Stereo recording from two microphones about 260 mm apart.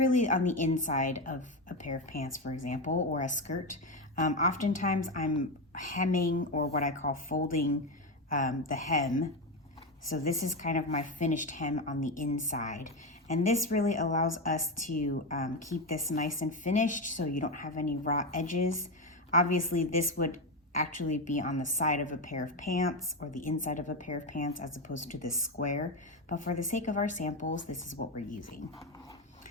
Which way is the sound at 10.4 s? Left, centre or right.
Left.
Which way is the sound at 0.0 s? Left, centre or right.
Left.